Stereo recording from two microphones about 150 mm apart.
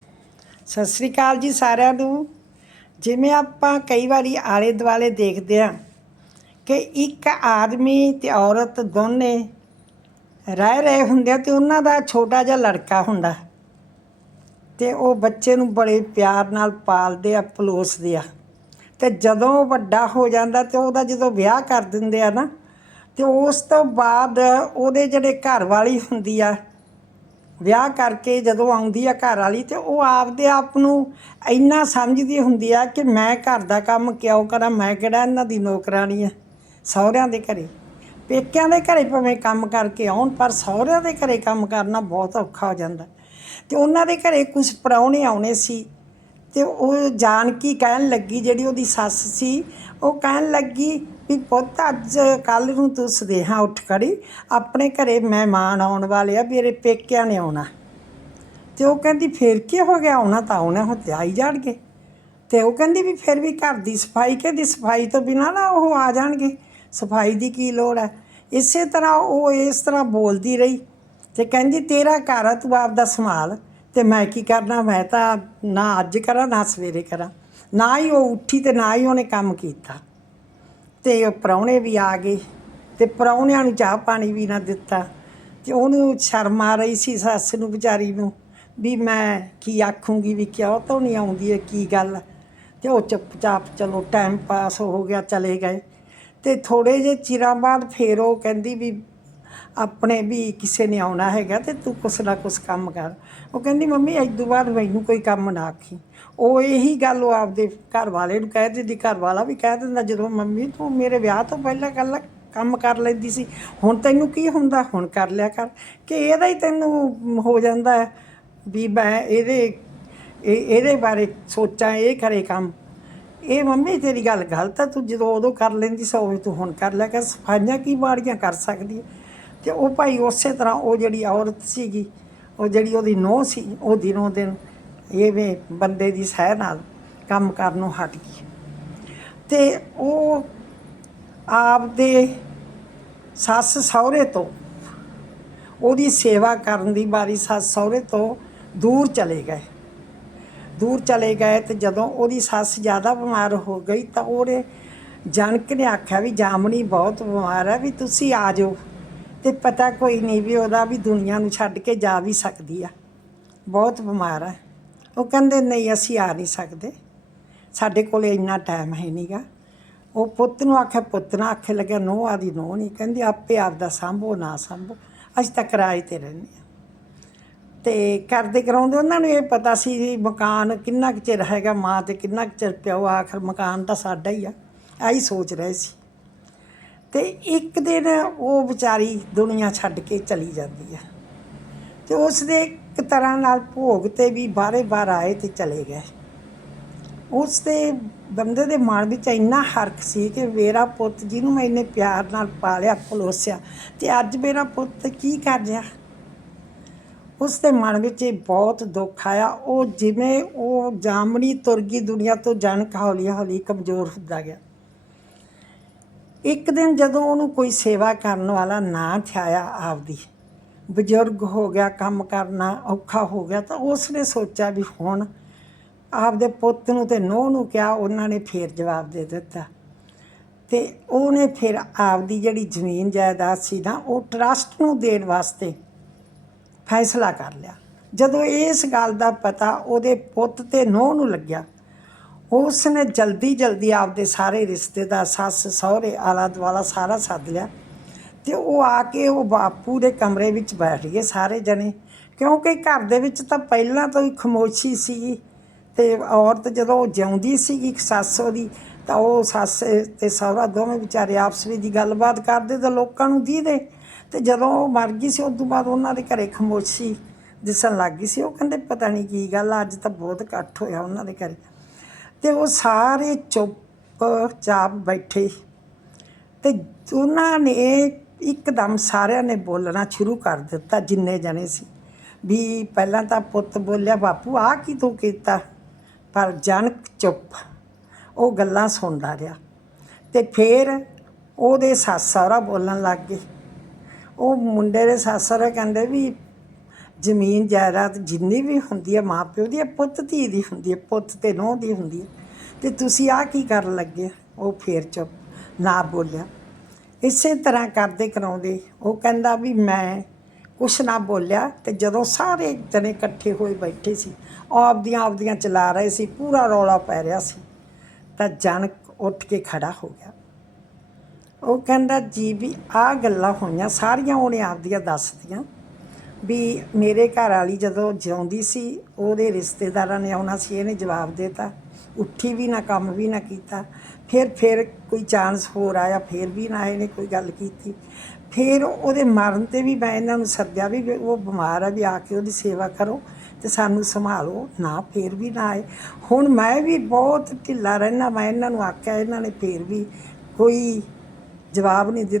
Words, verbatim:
ਸਤਿ ਸ੍ਰੀ ਅਕਾਲ ਜੀ ਸਾਰਿਆਂ ਨੂੰ। ਜਿਵੇਂ ਆਪਾਂ ਕਈ ਵਾਰੀ ਆਲੇ ਦੁਆਲੇ ਦੇਖਦੇ ਹਾਂ ਕਿ ਇੱਕ ਆਦਮੀ ਅਤੇ ਔਰਤ ਦੋਨੇ ਰਹਿ ਰਹੇ ਹੁੰਦੇ ਆ ਅਤੇ ਉਹਨਾਂ ਦਾ ਛੋਟਾ ਜਿਹਾ ਲੜਕਾ ਹੁੰਦਾ ਅਤੇ ਉਹ ਬੱਚੇ ਨੂੰ ਬੜੇ ਪਿਆਰ ਨਾਲ ਪਾਲਦੇ ਆ, ਪਲੋਸਦੇ ਆ। ਅਤੇ ਜਦੋਂ ਉਹ ਵੱਡਾ ਹੋ ਜਾਂਦਾ ਅਤੇ ਉਹਦਾ ਜਦੋਂ ਵਿਆਹ ਕਰ ਦਿੰਦੇ ਆ ਨਾ, ਅਤੇ ਉਸ ਤੋਂ ਬਾਅਦ ਉਹਦੇ ਜਿਹੜੇ ਘਰ ਵਾਲੀ ਹੁੰਦੀ ਆ, ਵਿਆਹ ਕਰਕੇ ਜਦੋਂ ਆਉਂਦੀ ਆ ਘਰ ਵਾਲੀ, ਅਤੇ ਉਹ ਆਪਦੇ ਆਪ ਨੂੰ ਇੰਨਾ ਸਮਝਦੀ ਹੁੰਦੀ ਆ ਕਿ ਮੈਂ ਘਰ ਦਾ ਕੰਮ ਕਿਉਂ ਕਰਾਂ, ਮੈਂ ਕਿਹੜਾ ਇਹਨਾਂ ਦੀ ਨੌਕਰਾਣੀ ਆ। ਸਹੁਰਿਆਂ ਦੇ ਘਰ, ਪੇਕਿਆਂ ਦੇ ਘਰ ਭਾਵੇਂ ਕੰਮ ਕਰਕੇ ਆਉਣ, ਪਰ ਸਹੁਰਿਆਂ ਦੇ ਘਰ ਕੰਮ ਕਰਨਾ ਬਹੁਤ ਔਖਾ ਹੋ ਜਾਂਦਾ। ਅਤੇ ਉਹਨਾਂ ਦੇ ਘਰ ਕੁਛ ਪ੍ਰਾਹੁਣੇ ਆਉਣੇ ਸੀ, ਅਤੇ ਉਹ ਜਾਨਕੀ ਕਹਿਣ ਲੱਗੀ, ਜਿਹੜੀ ਉਹਦੀ ਸੱਸ ਸੀ, ਉਹ ਕਹਿਣ ਲੱਗੀ ਵੀ ਪੁੱਤ ਅੱਜ ਕੱਲ੍ਹ ਨੂੰ ਤੂੰ ਸਦੇਹਾ ਉੱਠ ਖੜੀ, ਆਪਣੇ ਘਰ ਮਹਿਮਾਨ ਆਉਣ ਵਾਲੇ ਆ, ਮੇਰੇ ਪੇਕਿਆਂ ਨੇ ਆਉਣਾ। ਅਤੇ ਉਹ ਕਹਿੰਦੀ ਫਿਰ ਕੀ ਹੋ ਗਿਆ, ਆਉਣਾ ਤਾਂ ਆਉਣਾ, ਹੁਣ ਤੇ ਆਈ ਜਾਣਗੇ। ਅਤੇ ਉਹ ਕਹਿੰਦੀ ਵੀ ਫਿਰ ਵੀ ਘਰ ਦੀ ਸਫਾਈ, ਕਹਿੰਦੀ ਸਫਾਈ ਤੋਂ ਬਿਨਾਂ ਨਾ ਉਹ ਆ ਜਾਣਗੇ, ਸਫਾਈ ਦੀ ਕੀ ਲੋੜ ਹੈ। ਇਸੇ ਤਰ੍ਹਾਂ ਉਹ ਇਸ ਤਰ੍ਹਾਂ ਬੋਲਦੀ ਰਹੀ ਅਤੇ ਕਹਿੰਦੀ ਤੇਰਾ ਘਰ ਆ, ਤੂੰ ਆਪਦਾ ਸੰਭਾਲ, ਅਤੇ ਮੈਂ ਕੀ ਕਰਨਾ, ਮੈਂ ਤਾਂ ਨਾ ਅੱਜ ਕਰਾਂ ਨਾ ਸਵੇਰੇ ਕਰਾਂ। ਨਾ ਹੀ ਉਹ ਉੱਠੀ ਅਤੇ ਨਾ ਹੀ ਉਹਨੇ ਕੰਮ ਕੀਤਾ। ਅਤੇ ਉਹ ਪ੍ਰਾਹੁਣੇ ਵੀ ਆ ਗਏ ਅਤੇ ਪ੍ਰਾਹੁਣਿਆਂ ਨੂੰ ਚਾਹ ਪਾਣੀ ਵੀ ਨਾ ਦਿੱਤਾ। ਅਤੇ ਉਹਨੂੰ ਸ਼ਰਮ ਆ ਰਹੀ ਸੀ ਸੱਸ ਨੂੰ ਵਿਚਾਰੀ ਨੂੰ ਵੀ ਮੈਂ ਕੀ ਆਖੂੰਗੀ, ਵੀ ਕਿਉਂ ਤੋਂ ਨਹੀਂ ਆਉਂਦੀ ਹੈ, ਕੀ ਗੱਲ। ਅਤੇ ਉਹ ਚੁੱਪ ਚਾਪ ਚਲੋ ਟਾਈਮ ਪਾਸ ਹੋ ਗਿਆ, ਚਲੇ ਗਏ। ਅਤੇ ਥੋੜ੍ਹੇ ਜਿਹੇ ਚਿਰਾਂ ਬਾਅਦ ਫਿਰ ਉਹ ਕਹਿੰਦੀ ਵੀ ਆਪਣੇ ਵੀ ਕਿਸੇ ਨੇ ਆਉਣਾ ਹੈਗਾ ਅਤੇ ਤੂੰ ਕੁਛ ਨਾ ਕੁਛ ਕੰਮ ਕਰ। ਉਹ ਕਹਿੰਦੀ ਮੰਮੀ ਇਸ ਤੋਂ ਬਾਅਦ ਮੈਨੂੰ ਕੋਈ ਕੰਮ ਨਾ ਆਖੀ। ਉਹ ਇਹੀ ਗੱਲ ਉਹ ਆਪਦੇ ਘਰ ਵਾਲੇ ਨੂੰ ਕਹਿ ਦਿੰਦੀ, ਘਰ ਵਾਲਾ ਵੀ ਕਹਿ ਦਿੰਦਾ ਜਦੋਂ ਮੰਮੀ ਤੂੰ ਮੇਰੇ ਵਿਆਹ ਤੋਂ ਪਹਿਲਾਂ ਇਕੱਲਾ ਕੰਮ ਕਰ ਲੈਂਦੀ ਸੀ, ਹੁਣ ਤੈਨੂੰ ਕੀ ਹੁੰਦਾ, ਹੁਣ ਕਰ ਲਿਆ ਕਰ। ਕਿ ਇਹਦਾ ਹੀ ਤੈਨੂੰ ਹੋ ਜਾਂਦਾ ਹੈ ਵੀ ਮੈਂ ਇਹਦੇ ਇਹਦੇ ਬਾਰੇ ਸੋਚਾਂ, ਇਹ ਕਰੇ ਕੰਮ। ਇਹ ਮੰਮੀ ਤੇਰੀ ਗੱਲ ਗਲਤ ਹੈ, ਤੂੰ ਜਦੋਂ ਉਦੋਂ ਕਰ ਲੈਂਦੀ ਸੌ ਤੂੰ ਹੁਣ ਕਰ ਲਿਆ ਕਰ, ਸਫਾਈਆਂ ਕੀ ਮਾੜੀਆਂ ਕਰ ਸਕਦੀ ਹੈ। ਅਤੇ ਉਹ ਭਾਈ ਉਸੇ ਤਰ੍ਹਾਂ ਉਹ ਜਿਹੜੀ ਔਰਤ ਸੀਗੀ, ਉਹ ਜਿਹੜੀ ਉਹਦੀ ਨੂੰਹ ਸੀ, ਉਹ ਦਿਨੋਂ ਦਿਨ ਇਵੇਂ ਬੰਦੇ ਦੀ ਸਹਿ ਨਾਲ ਕੰਮ ਕਰਨ ਨੂੰ ਹਟ ਗਈ। ਅਤੇ ਉਹ ਆਪਦੇ ਸੱਸ ਸਹੁਰੇ ਤੋਂ, ਉਹਦੀ ਸੇਵਾ ਕਰਨ ਦੀ ਵਾਰੀ ਸੱਸ ਸਹੁਰੇ ਤੋਂ ਦੂਰ ਚਲੇ ਗਏ ਦੂਰ ਚਲੇ ਗਏ ਅਤੇ ਜਦੋਂ ਉਹਦੀ ਸੱਸ ਜ਼ਿਆਦਾ ਬਿਮਾਰ ਹੋ ਗਈ ਤਾਂ ਉਹਨੇ ਜਨਕ ਨੇ ਆਖਿਆ ਵੀ ਜਾਮਣੀ ਬਹੁਤ ਬਿਮਾਰ ਹੈ, ਵੀ ਤੁਸੀਂ ਆ ਜਾਓ। ਅਤੇ ਪਤਾ ਕੋਈ ਨਹੀਂ ਵੀ ਉਹਦਾ ਵੀ ਦੁਨੀਆ ਨੂੰ ਛੱਡ ਕੇ ਜਾ ਵੀ ਸਕਦੀ ਆ, ਬਹੁਤ ਬਿਮਾਰ ਹੈ। ਉਹ ਕਹਿੰਦੇ ਨਹੀਂ ਅਸੀਂ ਆ ਨਹੀਂ ਸਕਦੇ, ਸਾਡੇ ਕੋਲ ਇੰਨਾ ਟਾਈਮ ਹੈ ਨਹੀਂ ਗਾ। ਉਹ ਪੁੱਤ ਨੂੰ ਆਖਿਆ, ਪੁੱਤ ਨਾ ਆਖੇ ਲੱਗਿਆ ਨੂੰਹ ਆਦੀ ਨੂੰਹ ਨਹੀਂ, ਕਹਿੰਦੀ ਆਪੇ ਆਪਦਾ ਸਾਂਭੋ ਨਾ ਸਾਂਭੋ, ਅਸੀਂ ਤਾਂ ਕਿਰਾਏ 'ਤੇ ਰਹਿੰਦੇ ਹਾਂ। ਅਤੇ ਕਰਦੇ ਕਰਾਉਂਦੇ ਉਹਨਾਂ ਨੂੰ ਇਹ ਪਤਾ ਸੀ ਵੀ ਮਕਾਨ ਕਿੰਨਾ ਕੁ ਚਿਰ ਹੈਗਾ, ਮਾਂ ਅਤੇ ਕਿੰਨਾ ਕੁ ਚਿਰ ਪਿਓ, ਆਖਰ ਮਕਾਨ ਤਾਂ ਸਾਡਾ ਹੀ ਆ, ਆਹੀ ਸੋਚ ਰਹੇ ਸੀ। ਤੇ ਇੱਕ ਦਿਨ ਉਹ ਵਿਚਾਰੀ ਦੁਨੀਆ ਛੱਡ ਕੇ ਚਲੀ ਜਾਂਦੀ ਹੈ ਤੇ ਉਸ ਦੇ ਇੱਕ ਤਰ੍ਹਾਂ ਨਾਲ ਭੋਗ 'ਤੇ ਵੀ ਬਾਹਰੇ ਬਾਹਰ ਆਏ ਤੇ ਚਲੇ ਗਏ। ਉਸ ਦੇ ਬੰਦੇ ਦੇ ਮਨ ਵਿੱਚ ਇੰਨਾ ਹਰਖ ਸੀ ਕਿ ਮੇਰਾ ਪੁੱਤ ਜਿਹਨੂੰ ਮੈਂ ਇੰਨੇ ਪਿਆਰ ਨਾਲ ਪਾਲਿਆ ਪਲੋਸਿਆ ਤੇ ਅੱਜ ਮੇਰਾ ਪੁੱਤ ਕੀ ਕਰ ਰਿਹਾ। ਉਸ ਦੇ ਮਨ ਵਿੱਚ ਬਹੁਤ ਦੁੱਖ ਆਇਆ। ਉਹ ਜਿਵੇਂ ਉਹ ਜਾਮਣੀ ਤੁਰ ਗਈ ਦੁਨੀਆ ਤੋਂ, ਜਨਕ ਹੌਲੀ ਹੌਲੀ ਕਮਜ਼ੋਰ ਹੁੰਦਾ ਗਿਆ। ਇੱਕ ਦਿਨ ਜਦੋਂ ਉਹਨੂੰ ਕੋਈ ਸੇਵਾ ਕਰਨ ਵਾਲਾ ਨਾ ਥਿਆਇਆ, ਆਪਦੀ ਬਜ਼ੁਰਗ ਹੋ ਗਿਆ, ਕੰਮ ਕਰਨਾ ਔਖਾ ਹੋ ਗਿਆ, ਤਾਂ ਉਸ ਨੇ ਸੋਚਿਆ ਵੀ ਹੁਣ ਆਪਦੇ ਪੁੱਤ ਨੂੰ ਅਤੇ ਨੂੰਹ ਨੂੰ ਕਿਹਾ। ਉਹਨਾਂ ਨੇ ਫਿਰ ਜਵਾਬ ਦੇ ਦਿੱਤਾ ਅਤੇ ਉਹਨੇ ਫਿਰ ਆਪਦੀ ਜਿਹੜੀ ਜ਼ਮੀਨ ਜਾਇਦਾਦ ਸੀ ਨਾ ਉਹ ਟਰੱਸਟ ਨੂੰ ਦੇਣ ਵਾਸਤੇ ਫੈਸਲਾ ਕਰ ਲਿਆ। ਜਦੋਂ ਇਸ ਗੱਲ ਦਾ ਪਤਾ ਉਹਦੇ ਪੁੱਤ ਅਤੇ ਨੂੰਹ ਨੂੰ ਲੱਗਿਆ, ਉਸ ਨੇ ਜਲਦੀ ਜਲਦੀ ਆਪਦੇ ਸਾਰੇ ਰਿਸ਼ਤੇਦਾਰ, ਸੱਸ ਸਹੁਰੇ, ਆਲਾ ਦੁਆਲਾ ਸਾਰਾ ਸੱਦ ਲਿਆ ਅਤੇ ਉਹ ਆ ਕੇ ਉਹ ਬਾਪੂ ਦੇ ਕਮਰੇ ਵਿੱਚ ਬੈਠ ਗਏ ਸਾਰੇ ਜਣੇ, ਕਿਉਂਕਿ ਘਰ ਦੇ ਵਿੱਚ ਤਾਂ ਪਹਿਲਾਂ ਤੋਂ ਹੀ ਖਾਮੋਸ਼ੀ ਸੀ। ਅਤੇ ਔਰਤ ਜਦੋਂ ਜਿਉਂਦੀ ਸੀਗੀ ਸੱਸ ਉਹਦੀ, ਤਾਂ ਉਹ ਸੱਸ ਅਤੇ ਸਹੁਰਾ ਦੋਵੇਂ ਵਿਚਾਰੇ ਆਪਸ ਵਿੱਚ ਦੀ ਗੱਲਬਾਤ ਕਰਦੇ ਤਾਂ ਲੋਕਾਂ ਨੂੰ ਦੀਦੇ। ਅਤੇ ਜਦੋਂ ਉਹ ਮਰ ਗਈ ਸੀ, ਉਸ ਤੋਂ ਬਾਅਦ ਉਹਨਾਂ ਦੇ ਘਰੇ ਖਾਮੋਸ਼ੀ ਦਿਸਣ ਲੱਗ ਗਈ ਸੀ। ਉਹ ਕਹਿੰਦੇ ਪਤਾ ਨਹੀਂ ਕੀ ਗੱਲ ਆ, ਅੱਜ ਤਾਂ ਬਹੁਤ ਇਕੱਠ ਹੋਇਆ ਉਹਨਾਂ ਦੇ ਘਰੇ। ਅਤੇ ਉਹ ਸਾਰੇ ਚੁੱਪ ਚਾਪ ਬੈਠੇ ਅਤੇ ਉਹਨਾਂ ਨੇ ਇੱਕਦਮ ਸਾਰਿਆਂ ਨੇ ਬੋਲਣਾ ਸ਼ੁਰੂ ਕਰ ਦਿੱਤਾ, ਜਿੰਨੇ ਜਣੇ ਸੀ। ਵੀ ਪਹਿਲਾਂ ਤਾਂ ਪੁੱਤ ਬੋਲਿਆ, ਬਾਪੂ ਆਹ ਕੀ ਤੂੰ ਕੀਤਾ, ਪਰ ਜਨਕ ਚੁੱਪ, ਉਹ ਗੱਲਾਂ ਸੁਣਦਾ ਰਿਹਾ। ਅਤੇ ਫਿਰ ਉਹਦੇ ਸੱਸ ਸਹੁਰਾ ਬੋਲਣ ਲੱਗ ਗਏ। ਉਹ ਮੁੰਡੇ ਦੇ ਸੱਸ ਸਹੁਰੇ ਕਹਿੰਦੇ ਵੀ ਜ਼ਮੀਨ ਜਾਇਦਾਦ ਜਿੰਨੀ ਵੀ ਹੁੰਦੀ ਹੈ ਮਾਂ ਪਿਓ ਦੀ, ਪੁੱਤ ਧੀ ਦੀ ਹੁੰਦੀ ਹੈ, ਪੁੱਤ ਅਤੇ ਨੂੰਹ ਦੀ ਹੁੰਦੀ ਹੈ, ਅਤੇ ਤੁਸੀਂ ਆਹ ਕੀ ਕਰਨ ਲੱਗੇ। ਉਹ ਫਿਰ ਚੁੱਪ, ਨਾ ਬੋਲਿਆ। ਇਸੇ ਤਰ੍ਹਾਂ ਕਰਦੇ ਕਰਾਉਂਦੇ ਉਹ ਕਹਿੰਦਾ ਵੀ ਮੈਂ ਕੁਛ ਨਾ ਬੋਲਿਆ। ਅਤੇ ਜਦੋਂ ਸਾਰੇ ਜਣੇ ਇਕੱਠੇ ਹੋਏ ਬੈਠੇ ਸੀ, ਆਪਦੀਆਂ ਆਪਦੀਆਂ ਚਲਾ ਰਹੇ ਸੀ, ਪੂਰਾ ਰੌਲਾ ਪੈ ਰਿਹਾ ਸੀ, ਤਾਂ ਜਨਕ ਉੱਠ ਕੇ ਖੜ੍ਹਾ ਹੋ ਗਿਆ। ਉਹ ਕਹਿੰਦਾ ਜੀ ਵੀ ਆਹ ਗੱਲਾਂ ਹੋਈਆਂ ਸਾਰੀਆਂ ਉਹਨੇ ਆਪਦੀਆਂ ਦੱਸਦੀਆਂ ਵੀ ਮੇਰੇ ਘਰ ਵਾਲੀ ਜਦੋਂ ਜਿਉਂਦੀ ਸੀ ਉਹਦੇ ਰਿਸ਼ਤੇਦਾਰਾਂ ਨੇ ਆਉਣਾ ਸੀ, ਇਹਨੇ ਜਵਾਬ ਦੇ ਦਿੱਤਾ, ਉੱਠੀ ਵੀ ਨਾ, ਕੰਮ ਵੀ ਨਾ ਕੀਤਾ। ਫਿਰ ਫਿਰ ਕੋਈ ਚਾਂਸ ਹੋਰ ਆਇਆ, ਫਿਰ ਵੀ ਨਾ ਇਹਨੇ ਕੋਈ ਗੱਲ ਕੀਤੀ। ਫਿਰ ਉਹਦੇ ਮਰਨ 'ਤੇ ਵੀ ਮੈਂ ਇਹਨਾਂ ਨੂੰ ਸੱਦਿਆ ਵੀ ਉਹ ਬਿਮਾਰ ਆ, ਵੀ ਆ ਕੇ ਉਹਦੀ ਸੇਵਾ ਕਰੋ ਅਤੇ ਸਾਨੂੰ ਸੰਭਾਲੋ ਨਾ, ਫਿਰ ਵੀ ਨਾ ਆਏ। ਹੁਣ ਮੈਂ ਵੀ ਬਹੁਤ ਢਿੱਲਾ ਰਹਿੰਦਾ, ਮੈਂ ਇਹਨਾਂ ਨੂੰ ਆਖਿਆ, ਇਹਨਾਂ ਨੇ ਫਿਰ ਵੀ ਕੋਈ ਜਵਾਬ ਨਹੀਂ ਦਿੱਤਾ।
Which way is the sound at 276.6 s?
15° left (ahead or behind).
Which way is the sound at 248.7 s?
15° left (ahead or behind).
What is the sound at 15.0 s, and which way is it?
Speech, 10° left (ahead or behind).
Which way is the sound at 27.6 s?
10° left (ahead or behind).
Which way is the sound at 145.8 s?
10° left (ahead or behind).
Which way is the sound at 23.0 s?
10° left (ahead or behind).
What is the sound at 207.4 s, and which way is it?
A woman's voice, 15° left (ahead or behind).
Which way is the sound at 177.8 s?
10° left (ahead or behind).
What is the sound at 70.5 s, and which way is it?
A woman's voice, 15° left (ahead or behind).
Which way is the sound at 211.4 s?
15° left (ahead or behind).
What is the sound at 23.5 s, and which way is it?
Speech, 10° left (ahead or behind).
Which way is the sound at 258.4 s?
15° left (ahead or behind).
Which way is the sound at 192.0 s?
15° left (ahead or behind).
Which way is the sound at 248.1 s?
15° left (ahead or behind).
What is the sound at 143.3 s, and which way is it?
Speech, 10° left (ahead or behind).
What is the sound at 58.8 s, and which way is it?
Speech, 15° left (ahead or behind).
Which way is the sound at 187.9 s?
15° left (ahead or behind).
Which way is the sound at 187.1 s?
15° left (ahead or behind).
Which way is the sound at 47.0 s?
15° left (ahead or behind).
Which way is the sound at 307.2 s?
15° left (ahead or behind).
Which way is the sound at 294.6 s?
15° left (ahead or behind).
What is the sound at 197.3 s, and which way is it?
A woman's voice, 15° left (ahead or behind).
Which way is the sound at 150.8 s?
10° left (ahead or behind).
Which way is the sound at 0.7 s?
5° left (ahead or behind).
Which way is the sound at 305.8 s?
15° left (ahead or behind).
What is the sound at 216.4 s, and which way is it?
Speech, 10° left (ahead or behind).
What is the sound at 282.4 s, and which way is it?
Speech, 15° left (ahead or behind).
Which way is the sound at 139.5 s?
10° left (ahead or behind).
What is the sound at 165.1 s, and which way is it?
A woman's voice, 15° left (ahead or behind).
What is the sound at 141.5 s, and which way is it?
Speech, 10° left (ahead or behind).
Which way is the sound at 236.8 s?
15° left (ahead or behind).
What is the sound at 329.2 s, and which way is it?
A woman's voice, 15° left (ahead or behind).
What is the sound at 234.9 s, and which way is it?
Speech, 15° left (ahead or behind).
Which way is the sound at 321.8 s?
10° left (ahead or behind).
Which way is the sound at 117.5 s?
10° left (ahead or behind).